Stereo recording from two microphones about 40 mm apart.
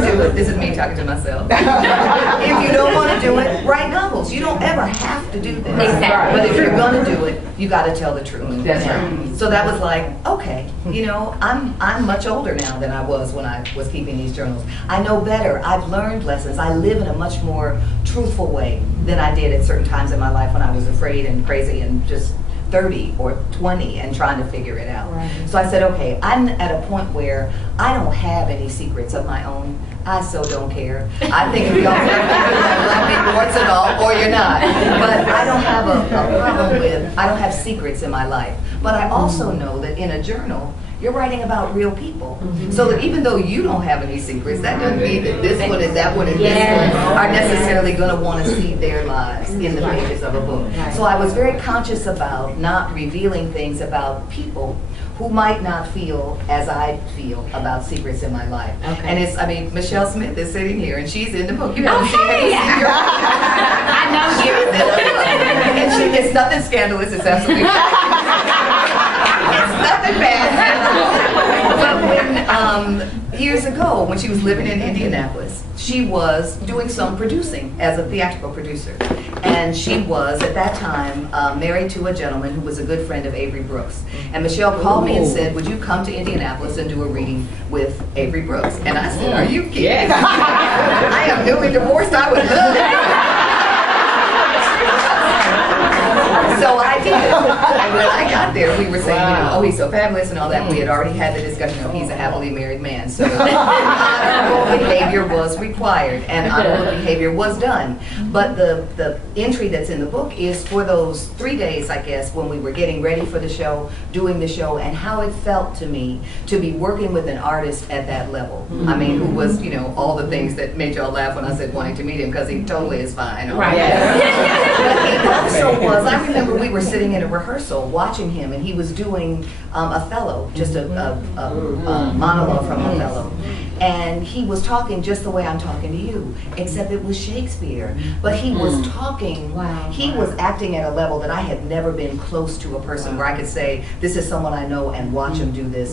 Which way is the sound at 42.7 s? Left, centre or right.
Centre.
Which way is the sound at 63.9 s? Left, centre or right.
Centre.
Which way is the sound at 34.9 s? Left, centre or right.
Centre.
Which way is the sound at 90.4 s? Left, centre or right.
Right.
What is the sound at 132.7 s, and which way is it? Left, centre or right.
A man's voice, right.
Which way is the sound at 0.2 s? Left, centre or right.
Centre.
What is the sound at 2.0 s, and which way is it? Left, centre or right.
Speech, right.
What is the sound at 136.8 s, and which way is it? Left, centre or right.
A woman's voice, centre.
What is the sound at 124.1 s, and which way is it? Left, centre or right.
A woman's voice, centre.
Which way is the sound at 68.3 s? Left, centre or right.
Right.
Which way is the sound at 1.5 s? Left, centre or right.
Right.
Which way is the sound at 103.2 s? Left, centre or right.
Right.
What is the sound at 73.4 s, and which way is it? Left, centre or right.
A woman's voice, centre.